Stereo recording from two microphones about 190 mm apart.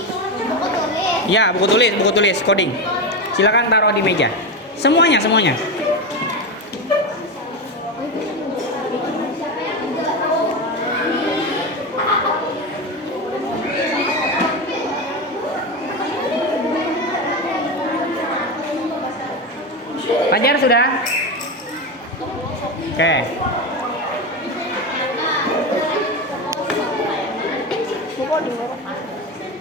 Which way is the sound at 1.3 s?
65° left (ahead or behind).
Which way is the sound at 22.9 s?
70° left (ahead or behind).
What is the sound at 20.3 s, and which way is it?
A woman's voice, 55° left (ahead or behind).